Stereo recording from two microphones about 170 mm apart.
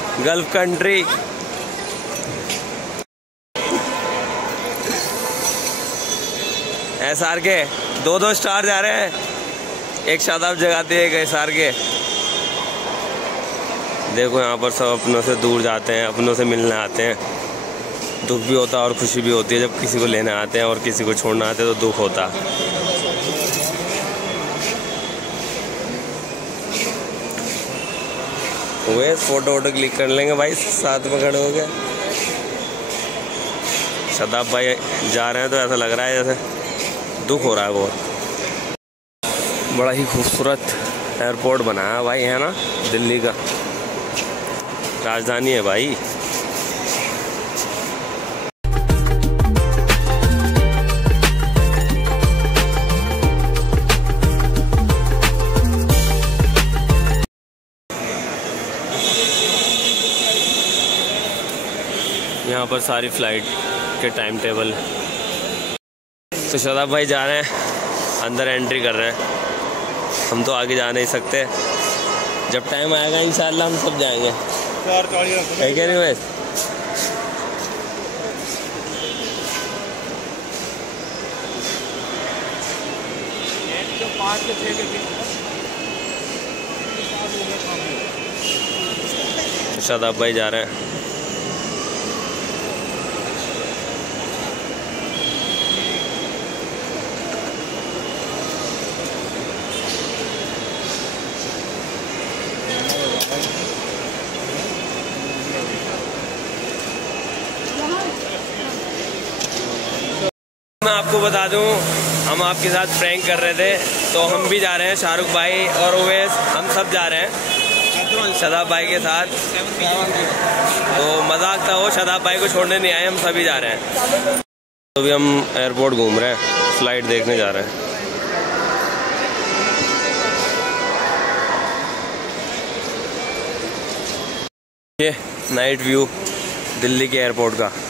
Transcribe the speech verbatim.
Gulf country. S R के दो दो स्टार जा रहे हैं, एक शादाब जगाती है, एक एस आर के। देखो यहाँ पर सब अपनों से दूर जाते हैं, अपनों से मिलने आते हैं। दुख भी होता है और खुशी भी होती है जब किसी को लेने आते हैं, और किसी को छोड़ना आते हैं तो दुख होता है। वे फोटो वोटो क्लिक कर लेंगे भाई, साथ में खड़े हो गए। शादाब भाई जा रहे हैं तो ऐसा लग रहा है जैसे दुख हो रहा है बहुत। बड़ा ही खूबसूरत एयरपोर्ट बनाया भाई, है ना, दिल्ली का राजधानी है भाई। यहाँ पर सारी फ्लाइट के टाइम टेबल। तो शादाब भाई जा रहे हैं, अंदर एंट्री कर रहे हैं। हम तो आगे जा नहीं सकते, जब टाइम आएगा इंशाल्लाह हम सब जाएंगे, है क्या नहीं भाई? तो शादाब भाई जा रहे हैं। मैं आपको बता दूं, हम आपके साथ प्रैंक कर रहे थे, तो हम भी जा रहे हैं, शाहरुख भाई और उवैस, हम सब जा रहे हैं शादाब भाई के साथ। तो मजाक था वो, शादाब भाई को छोड़ने नहीं आए, हम सभी जा रहे हैं। तो अभी हम एयरपोर्ट घूम रहे हैं, फ्लाइट देखने जा रहे हैं। ये नाइट व्यू दिल्ली के एयरपोर्ट का।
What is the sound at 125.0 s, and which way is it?
Speech, centre (ahead or behind).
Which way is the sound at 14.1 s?
5° left (ahead or behind).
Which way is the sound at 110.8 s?
Centre (ahead or behind).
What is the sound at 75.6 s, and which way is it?
Speech, 25° left (ahead or behind).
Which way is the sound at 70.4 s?
Centre (ahead or behind).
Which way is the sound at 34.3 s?
5° left (ahead or behind).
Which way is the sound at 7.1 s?
5° right (ahead or behind).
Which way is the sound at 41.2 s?
15° left (ahead or behind).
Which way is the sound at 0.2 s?
5° left (ahead or behind).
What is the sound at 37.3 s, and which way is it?
Speech, 5° left (ahead or behind).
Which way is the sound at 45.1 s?
5° left (ahead or behind).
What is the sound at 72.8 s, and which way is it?
Speech, 30° left (ahead or behind).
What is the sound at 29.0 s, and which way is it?
Speech, 15° right (ahead or behind).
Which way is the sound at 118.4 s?
5° right (ahead or behind).